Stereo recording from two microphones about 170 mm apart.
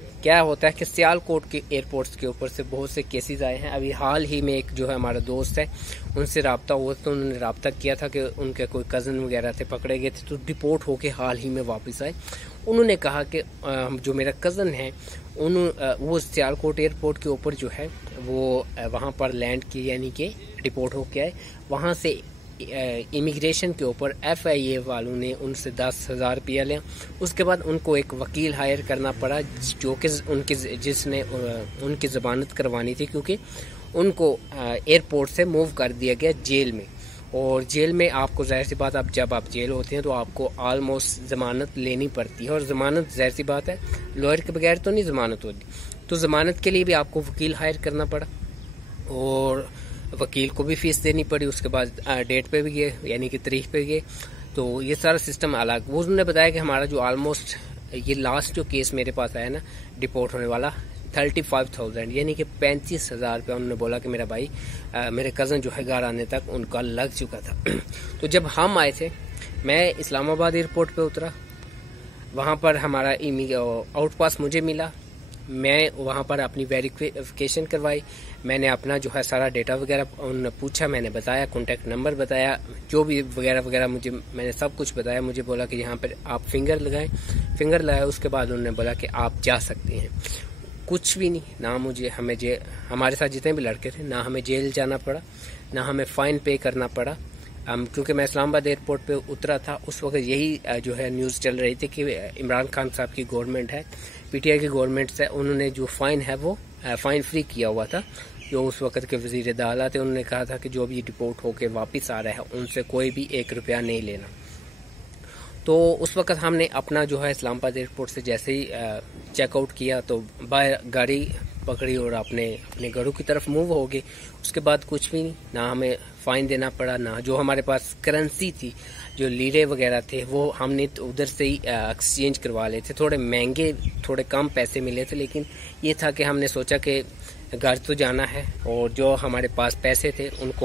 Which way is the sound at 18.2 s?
25° right (ahead or behind).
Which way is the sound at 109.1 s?
Centre (ahead or behind).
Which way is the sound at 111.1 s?
20° right (ahead or behind).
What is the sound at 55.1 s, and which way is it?
Speech, centre (ahead or behind).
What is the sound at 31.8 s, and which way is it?
Speech, 5° left (ahead or behind).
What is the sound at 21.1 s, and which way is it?
Speech, 10° left (ahead or behind).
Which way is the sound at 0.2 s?
5° left (ahead or behind).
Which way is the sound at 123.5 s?
20° right (ahead or behind).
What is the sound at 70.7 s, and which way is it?
Speech, 20° right (ahead or behind).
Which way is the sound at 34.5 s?
5° left (ahead or behind).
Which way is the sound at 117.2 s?
Centre (ahead or behind).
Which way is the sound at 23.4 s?
5° left (ahead or behind).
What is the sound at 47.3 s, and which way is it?
Speech, 5° left (ahead or behind).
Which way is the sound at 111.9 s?
Centre (ahead or behind).